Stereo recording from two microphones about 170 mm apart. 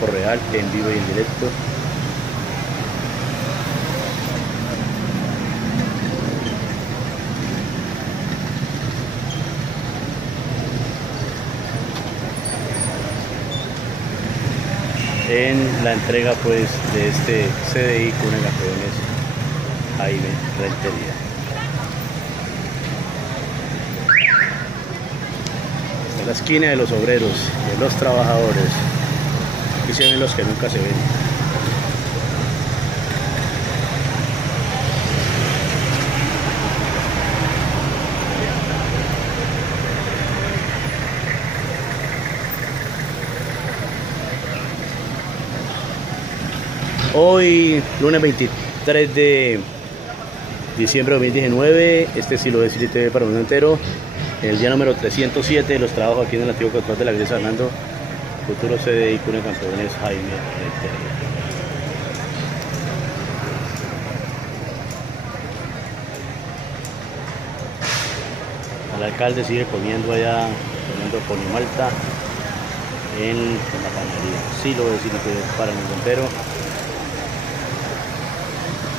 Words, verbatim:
Real, en vivo y en directo. En la entrega pues de este C D I Cuna Campeones Jaime Rentería. En la esquina de los obreros, de los trabajadores. Aquí se ven los que nunca se ven. Hoy, lunes veintitrés de diciembre de dos mil diecinueve, este sí lo voy a decir para un entero, en el día número trescientos siete de los trabajos aquí en el antiguo control de la iglesia Fernando, futuro C D I Cuna Campeones Jaime Rentería. El alcalde sigue comiendo allá, comiendo pollo malta en, en la panadería. Sí lo voy a decir para un entero.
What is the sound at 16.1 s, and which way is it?
Speech, centre (ahead or behind).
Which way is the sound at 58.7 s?
5° left (ahead or behind).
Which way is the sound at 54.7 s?
Centre (ahead or behind).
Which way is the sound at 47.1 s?
25° left (ahead or behind).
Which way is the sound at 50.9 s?
20° left (ahead or behind).